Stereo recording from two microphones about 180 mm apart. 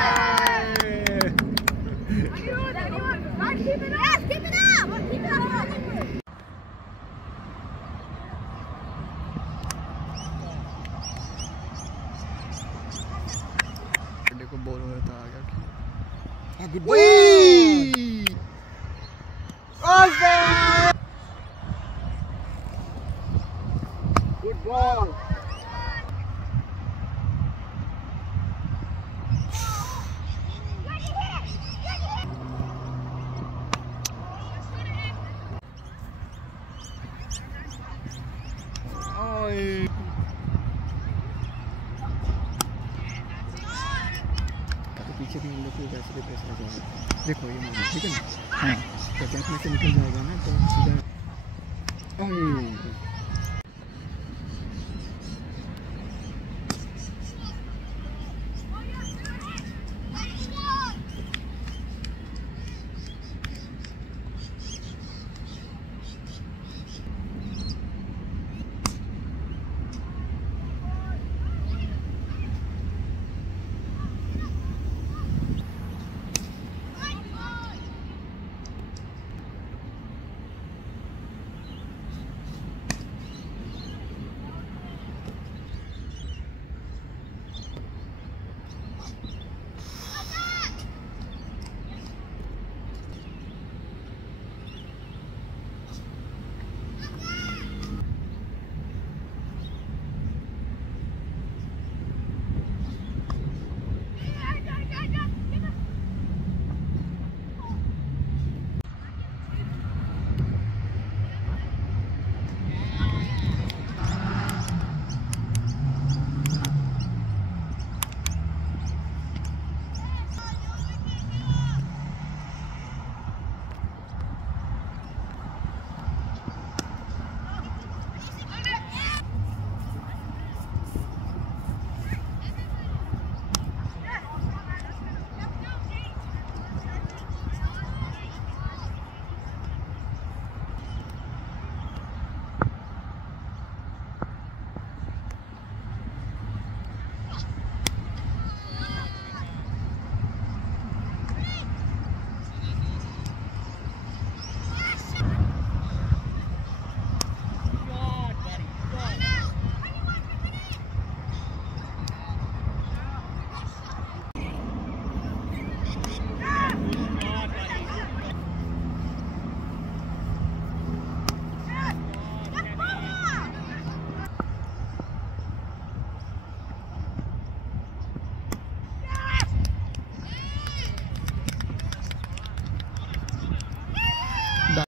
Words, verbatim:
को बॉल मारता आ गया गुड बॉय गुड बॉल पीछे भी हम लोग को वैसे भी प्रेस आ जाएगा। देखो ये मारो ठीक है ना। हाँ तो गैप में से निकल जाएगा ना तो सीधा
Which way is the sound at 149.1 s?
55° right (ahead or behind).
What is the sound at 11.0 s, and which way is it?
Mouse, centre (ahead or behind).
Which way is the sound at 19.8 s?
Centre (ahead or behind).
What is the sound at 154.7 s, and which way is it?
Honk, 20° left (ahead or behind).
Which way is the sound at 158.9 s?
5° right (ahead or behind).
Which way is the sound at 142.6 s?
15° right (ahead or behind).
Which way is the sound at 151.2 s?
15° left (ahead or behind).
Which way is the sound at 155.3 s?
Centre (ahead or behind).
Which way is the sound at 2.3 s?
10° right (ahead or behind).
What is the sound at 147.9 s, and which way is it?
Honk, centre (ahead or behind).